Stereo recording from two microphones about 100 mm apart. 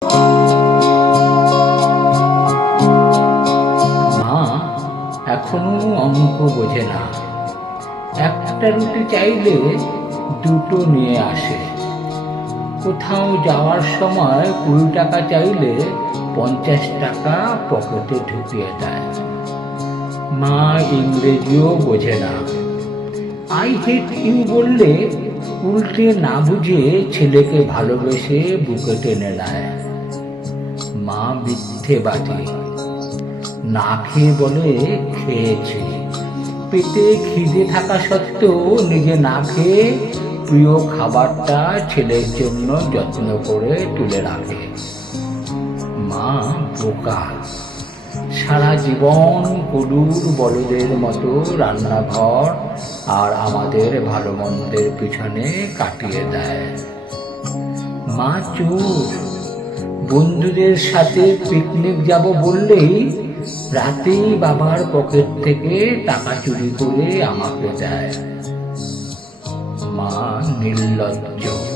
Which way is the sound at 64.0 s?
50° left (ahead or behind).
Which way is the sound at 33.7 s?
45° left (ahead or behind).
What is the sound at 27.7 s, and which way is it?
A man's voice, 40° left (ahead or behind).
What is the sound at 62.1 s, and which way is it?
Speech, 10° left (ahead or behind).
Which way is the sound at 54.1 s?
45° left (ahead or behind).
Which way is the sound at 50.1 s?
50° left (ahead or behind).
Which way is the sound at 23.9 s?
50° left (ahead or behind).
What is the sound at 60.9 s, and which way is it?
Speech, 50° left (ahead or behind).